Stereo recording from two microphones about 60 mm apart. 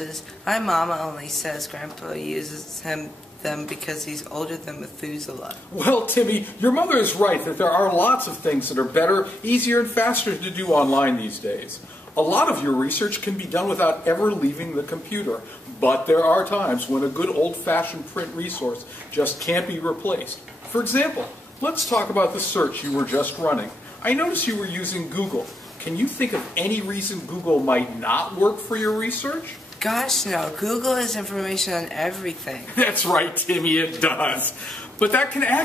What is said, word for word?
My mama only says Grandpa uses him them because he's older than Methuselah. Well, Timmy, your mother is right that there are lots of things that are better, easier, and faster to do online these days. A lot of your research can be done without ever leaving the computer, but there are times when a good old-fashioned print resource just can't be replaced. For example, let's talk about the search you were just running. I noticed you were using Google. Can you think of any reason Google might not work for your research? Gosh, no. Google has information on everything. That's right, Timmy, it does. But that can actually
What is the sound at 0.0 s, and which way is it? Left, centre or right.
A woman's voice, centre.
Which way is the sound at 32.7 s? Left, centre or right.
Left.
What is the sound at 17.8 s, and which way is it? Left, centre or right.
Speech, left.